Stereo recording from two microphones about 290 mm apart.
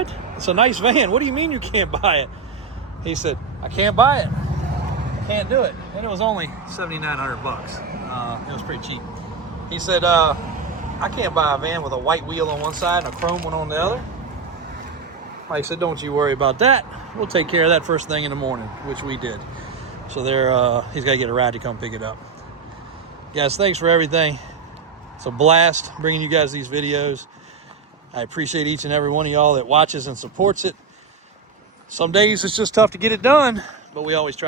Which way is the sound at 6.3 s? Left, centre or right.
Centre.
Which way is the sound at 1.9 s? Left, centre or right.
Right.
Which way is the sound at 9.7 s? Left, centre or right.
Centre.